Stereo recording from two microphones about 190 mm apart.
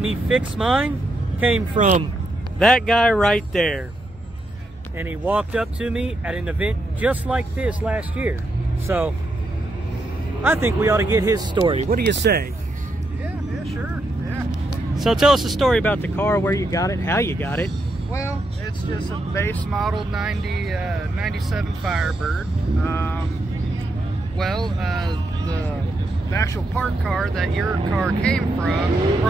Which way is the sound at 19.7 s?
Centre (ahead or behind).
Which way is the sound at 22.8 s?
10° left (ahead or behind).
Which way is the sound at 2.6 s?
Centre (ahead or behind).